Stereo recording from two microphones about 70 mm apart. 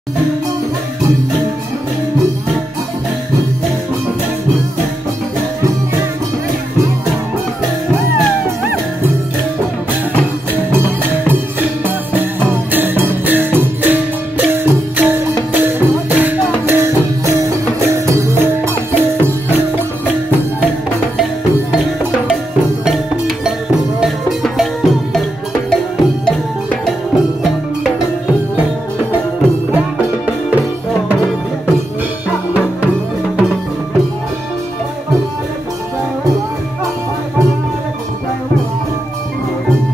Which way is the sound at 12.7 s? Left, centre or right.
Right.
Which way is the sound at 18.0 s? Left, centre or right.
Right.